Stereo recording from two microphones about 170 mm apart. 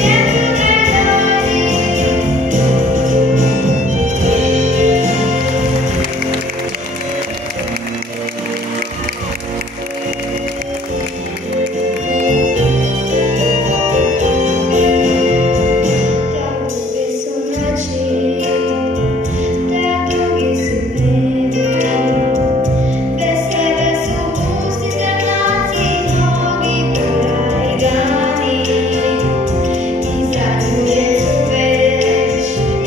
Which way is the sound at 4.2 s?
45° right (ahead or behind).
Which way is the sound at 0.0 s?
45° right (ahead or behind).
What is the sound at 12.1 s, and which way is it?
Music, 50° right (ahead or behind).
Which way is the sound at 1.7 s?
45° right (ahead or behind).